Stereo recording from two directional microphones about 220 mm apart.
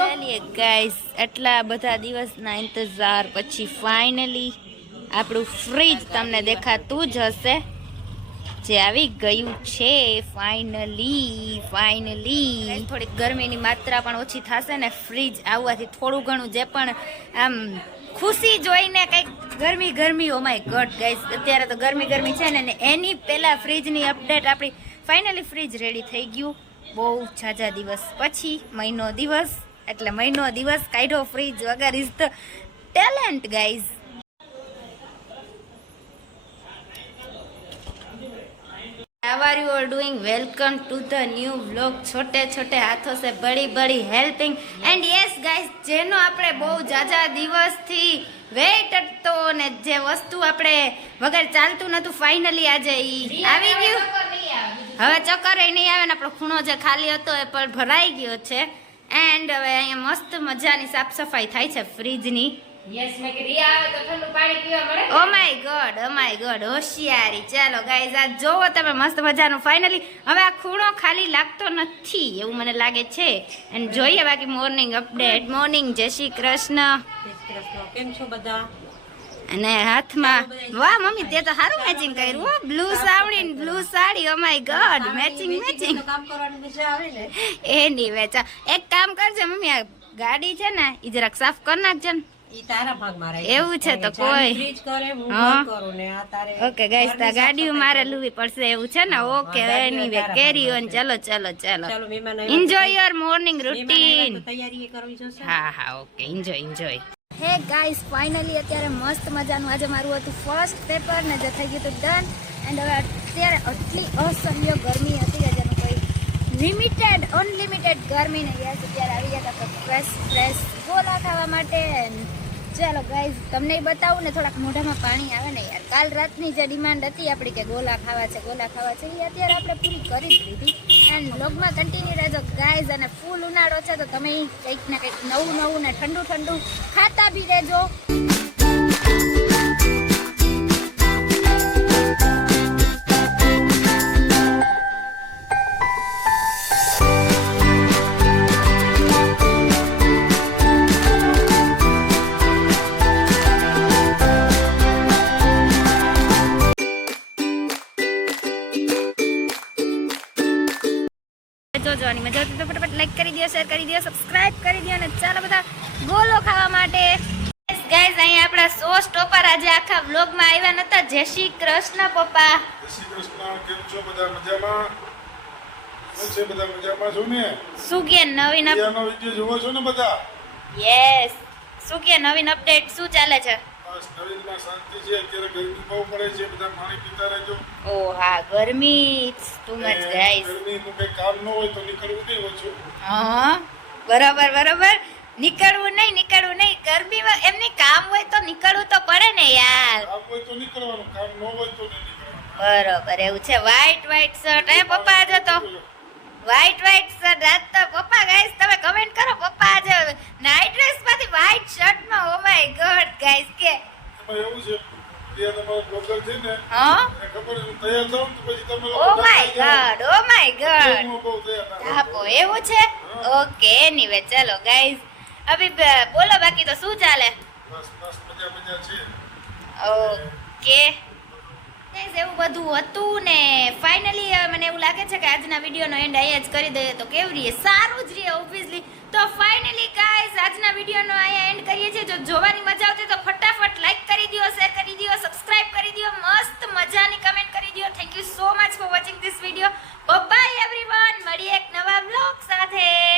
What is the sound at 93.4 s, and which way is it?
A woman's voice, 5° left (ahead or behind).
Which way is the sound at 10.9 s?
20° right (ahead or behind).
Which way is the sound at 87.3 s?
5° left (ahead or behind).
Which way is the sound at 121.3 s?
10° left (ahead or behind).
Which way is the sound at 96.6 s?
25° right (ahead or behind).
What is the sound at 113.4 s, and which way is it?
Speech, 15° left (ahead or behind).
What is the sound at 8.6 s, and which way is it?
A woman's voice, centre (ahead or behind).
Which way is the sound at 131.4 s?
15° left (ahead or behind).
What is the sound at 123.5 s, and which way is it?
Speech, 15° left (ahead or behind).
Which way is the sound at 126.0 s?
15° left (ahead or behind).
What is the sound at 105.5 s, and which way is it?
A woman's voice, 5° left (ahead or behind).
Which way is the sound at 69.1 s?
10° left (ahead or behind).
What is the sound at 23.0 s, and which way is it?
A woman's voice, 5° left (ahead or behind).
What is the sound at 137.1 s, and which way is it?
Speech, 15° left (ahead or behind).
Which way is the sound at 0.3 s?
Centre (ahead or behind).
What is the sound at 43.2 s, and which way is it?
A woman's voice, centre (ahead or behind).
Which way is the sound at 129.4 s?
20° left (ahead or behind).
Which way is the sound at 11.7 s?
5° left (ahead or behind).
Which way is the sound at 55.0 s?
5° left (ahead or behind).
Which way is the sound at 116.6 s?
10° left (ahead or behind).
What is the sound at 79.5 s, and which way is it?
A woman's voice, centre (ahead or behind).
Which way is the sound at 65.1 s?
Centre (ahead or behind).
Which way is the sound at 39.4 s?
Centre (ahead or behind).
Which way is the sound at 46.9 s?
Centre (ahead or behind).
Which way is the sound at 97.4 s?
5° left (ahead or behind).